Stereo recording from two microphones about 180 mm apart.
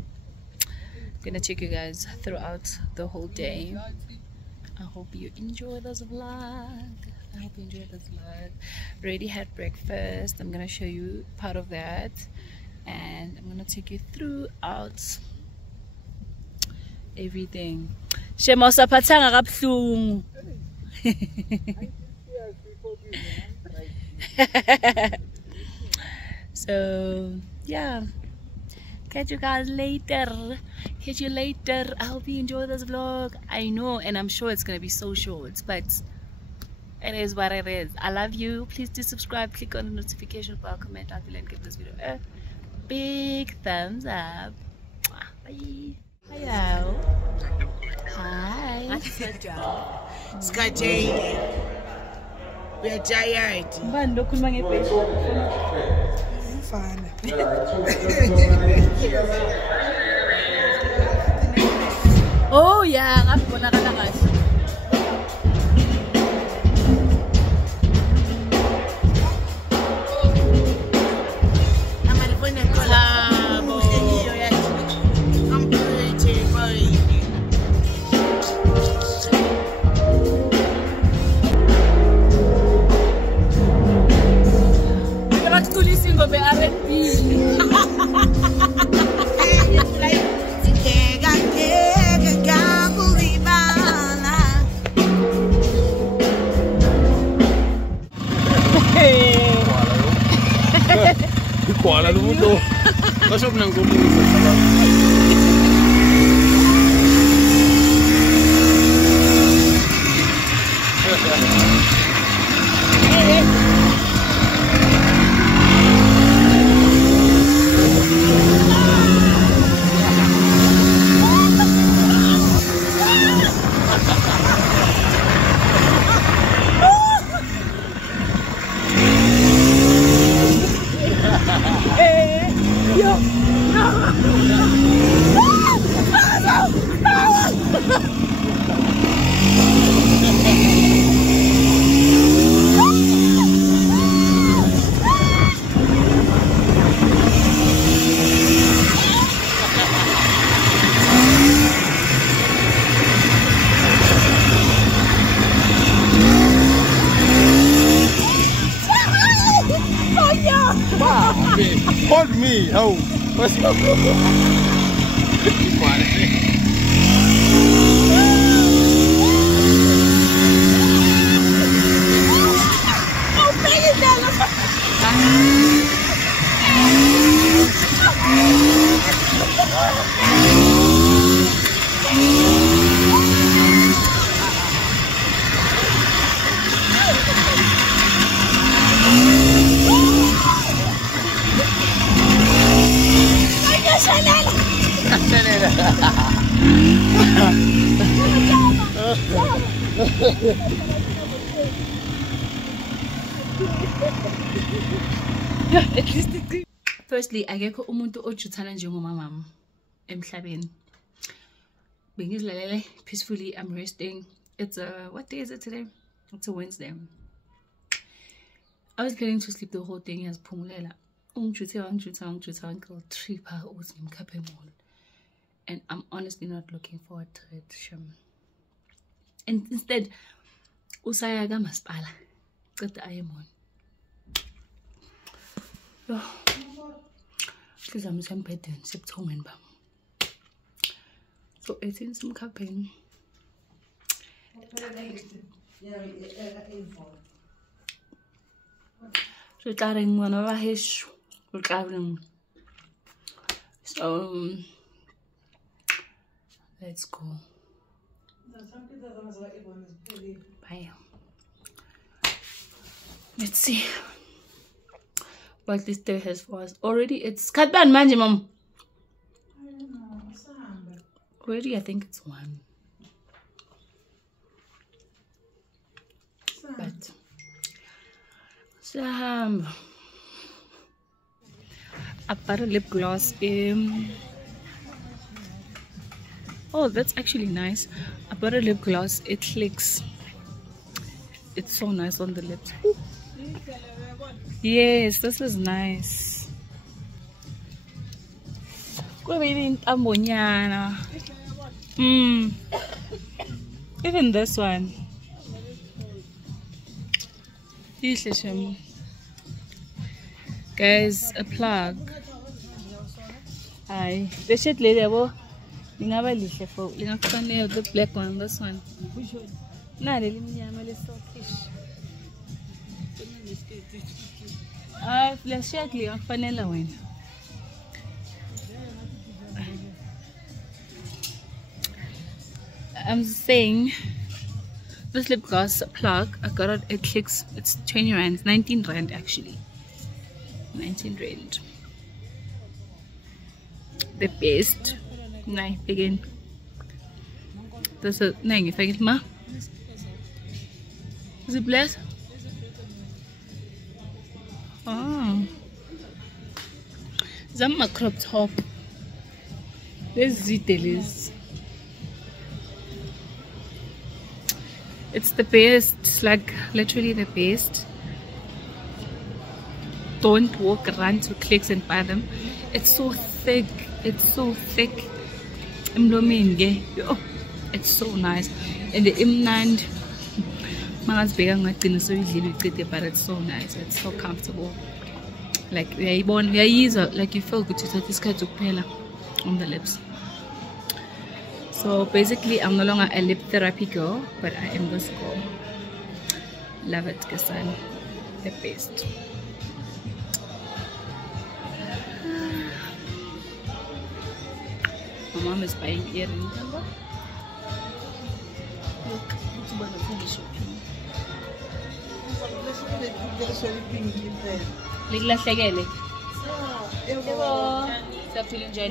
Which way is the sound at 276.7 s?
Centre (ahead or behind).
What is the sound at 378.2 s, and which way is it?
Speech, centre (ahead or behind).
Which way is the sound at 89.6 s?
25° right (ahead or behind).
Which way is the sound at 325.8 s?
5° left (ahead or behind).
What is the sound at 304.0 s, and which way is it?
Speech, 5° right (ahead or behind).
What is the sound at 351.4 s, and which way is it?
Speech, 5° right (ahead or behind).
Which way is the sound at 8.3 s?
5° right (ahead or behind).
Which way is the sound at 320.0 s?
10° left (ahead or behind).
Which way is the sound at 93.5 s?
Centre (ahead or behind).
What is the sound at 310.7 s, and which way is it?
Speech, centre (ahead or behind).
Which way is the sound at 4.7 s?
5° right (ahead or behind).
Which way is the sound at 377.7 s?
10° right (ahead or behind).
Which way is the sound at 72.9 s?
30° right (ahead or behind).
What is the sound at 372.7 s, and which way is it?
A woman's voice, 10° right (ahead or behind).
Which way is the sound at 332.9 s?
5° left (ahead or behind).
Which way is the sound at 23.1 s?
5° left (ahead or behind).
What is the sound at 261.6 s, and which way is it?
Clicking, 10° left (ahead or behind).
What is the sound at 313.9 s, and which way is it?
Speech, 10° right (ahead or behind).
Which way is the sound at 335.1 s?
Centre (ahead or behind).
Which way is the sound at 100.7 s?
15° left (ahead or behind).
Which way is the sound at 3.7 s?
25° right (ahead or behind).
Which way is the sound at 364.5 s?
Centre (ahead or behind).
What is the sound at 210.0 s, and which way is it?
Speech, 5° left (ahead or behind).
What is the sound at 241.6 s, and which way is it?
Speech, 5° left (ahead or behind).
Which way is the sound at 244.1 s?
Centre (ahead or behind).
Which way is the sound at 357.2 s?
Centre (ahead or behind).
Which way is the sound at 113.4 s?
15° right (ahead or behind).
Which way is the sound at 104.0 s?
15° right (ahead or behind).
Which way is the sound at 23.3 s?
Centre (ahead or behind).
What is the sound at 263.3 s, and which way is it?
Speech, 5° left (ahead or behind).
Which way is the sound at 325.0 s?
5° left (ahead or behind).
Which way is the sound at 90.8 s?
Centre (ahead or behind).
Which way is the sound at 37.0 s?
10° right (ahead or behind).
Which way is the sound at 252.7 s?
5° left (ahead or behind).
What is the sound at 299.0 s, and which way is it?
Speech, 15° right (ahead or behind).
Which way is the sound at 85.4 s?
20° right (ahead or behind).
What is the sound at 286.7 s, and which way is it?
Speech, 5° right (ahead or behind).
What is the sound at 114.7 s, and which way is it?
Chainsaw, 10° right (ahead or behind).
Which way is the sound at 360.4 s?
10° left (ahead or behind).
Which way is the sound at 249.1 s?
5° left (ahead or behind).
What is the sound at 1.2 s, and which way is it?
Speech, centre (ahead or behind).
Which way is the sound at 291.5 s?
5° right (ahead or behind).